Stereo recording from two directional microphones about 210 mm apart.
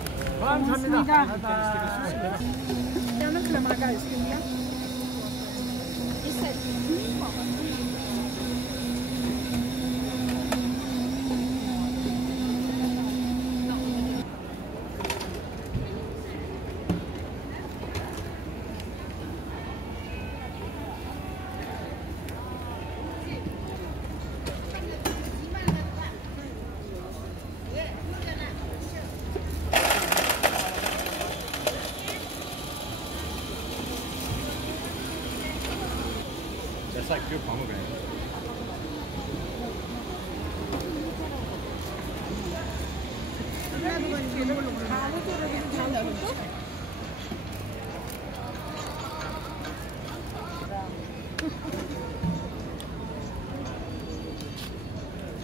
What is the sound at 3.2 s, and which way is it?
Speech, 40° right (ahead or behind).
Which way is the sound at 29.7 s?
35° left (ahead or behind).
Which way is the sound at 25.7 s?
40° left (ahead or behind).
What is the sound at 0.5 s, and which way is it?
Speech, 20° right (ahead or behind).